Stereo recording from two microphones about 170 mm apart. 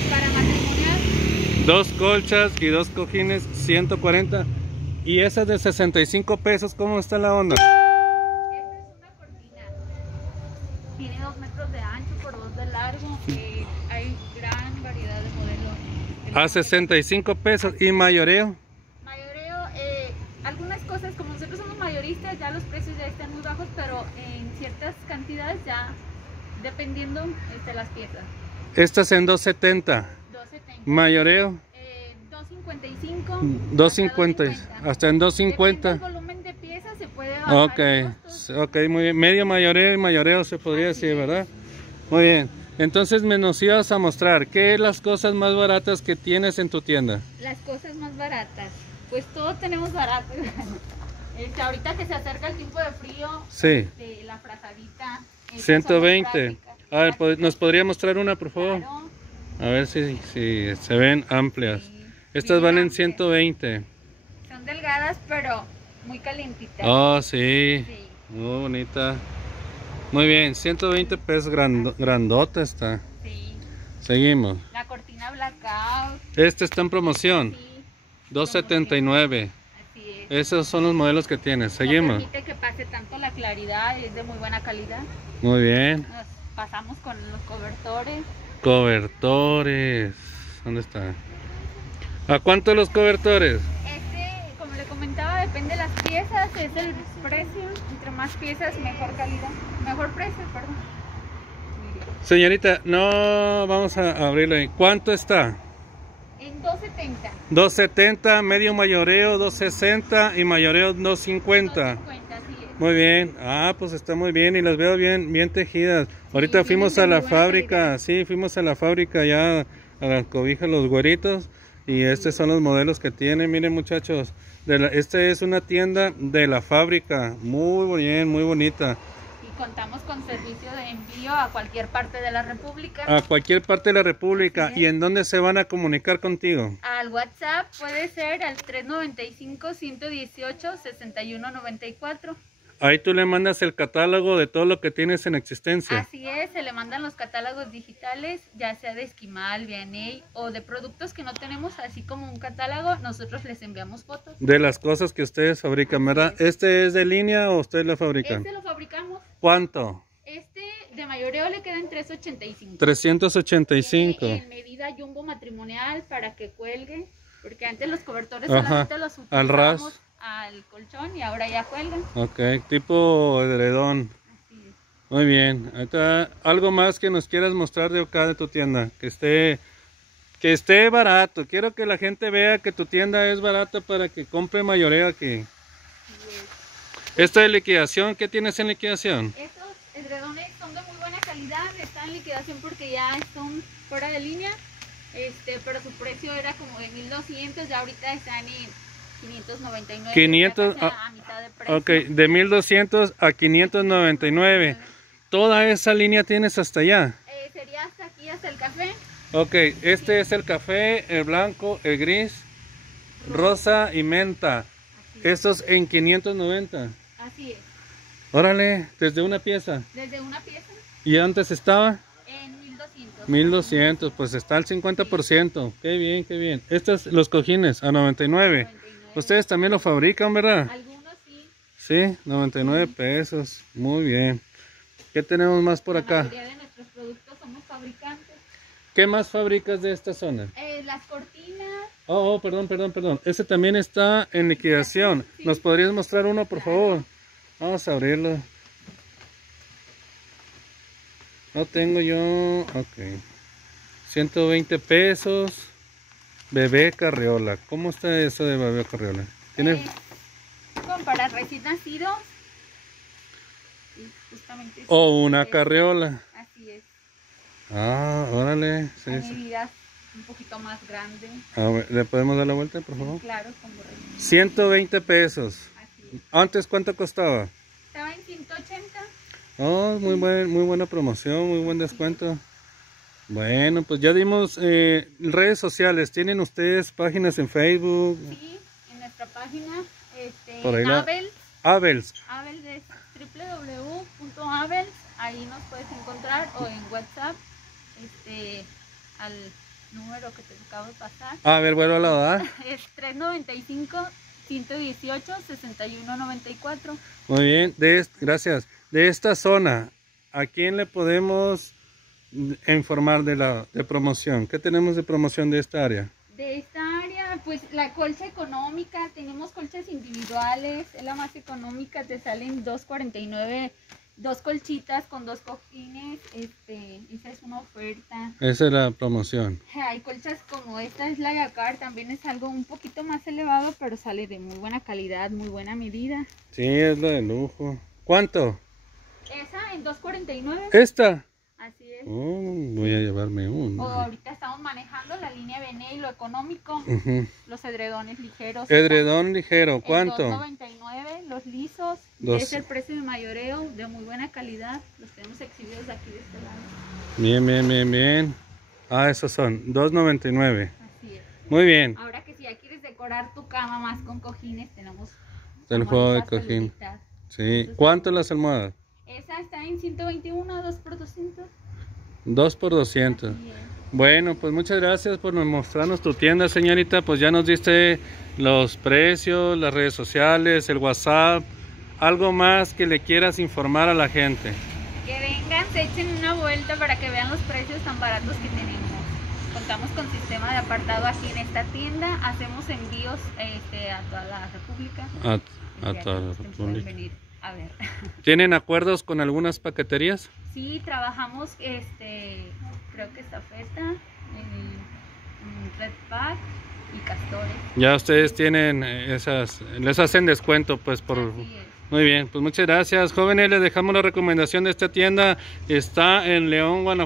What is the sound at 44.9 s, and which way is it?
Speech, 35° right (ahead or behind).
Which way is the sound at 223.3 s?
25° right (ahead or behind).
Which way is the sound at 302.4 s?
20° left (ahead or behind).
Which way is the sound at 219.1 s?
35° right (ahead or behind).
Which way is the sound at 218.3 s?
20° right (ahead or behind).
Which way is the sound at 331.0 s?
35° left (ahead or behind).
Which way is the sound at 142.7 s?
10° right (ahead or behind).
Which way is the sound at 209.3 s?
10° right (ahead or behind).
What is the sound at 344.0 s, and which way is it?
A woman's voice, 10° left (ahead or behind).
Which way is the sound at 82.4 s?
90° left.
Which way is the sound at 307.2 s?
30° right (ahead or behind).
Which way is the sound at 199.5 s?
50° right (ahead or behind).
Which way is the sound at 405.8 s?
15° left (ahead or behind).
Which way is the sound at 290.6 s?
15° right (ahead or behind).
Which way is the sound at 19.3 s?
15° left (ahead or behind).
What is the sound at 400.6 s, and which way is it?
A woman's voice, 15° left (ahead or behind).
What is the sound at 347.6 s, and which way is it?
Speech, 10° right (ahead or behind).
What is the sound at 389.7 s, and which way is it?
Speech, 10° left (ahead or behind).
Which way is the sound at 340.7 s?
10° right (ahead or behind).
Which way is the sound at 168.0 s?
30° right (ahead or behind).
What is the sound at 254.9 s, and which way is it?
Speech, 10° right (ahead or behind).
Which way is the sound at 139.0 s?
Centre (ahead or behind).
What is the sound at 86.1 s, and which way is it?
Speech, 10° left (ahead or behind).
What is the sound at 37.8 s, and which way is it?
Speech, 25° right (ahead or behind).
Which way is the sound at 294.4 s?
15° left (ahead or behind).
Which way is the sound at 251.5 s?
15° right (ahead or behind).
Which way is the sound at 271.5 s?
15° right (ahead or behind).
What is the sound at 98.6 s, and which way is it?
Speech, 5° left (ahead or behind).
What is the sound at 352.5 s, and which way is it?
Speech, 50° right (ahead or behind).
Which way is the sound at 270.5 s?
5° right (ahead or behind).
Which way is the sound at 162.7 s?
30° right (ahead or behind).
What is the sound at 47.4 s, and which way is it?
A woman's voice, 60° right (ahead or behind).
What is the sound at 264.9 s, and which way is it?
Speech, 30° right (ahead or behind).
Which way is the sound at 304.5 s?
30° left (ahead or behind).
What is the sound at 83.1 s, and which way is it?
Speech, 45° left (ahead or behind).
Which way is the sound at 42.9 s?
35° right (ahead or behind).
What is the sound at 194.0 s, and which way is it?
A woman's voice, 60° right (ahead or behind).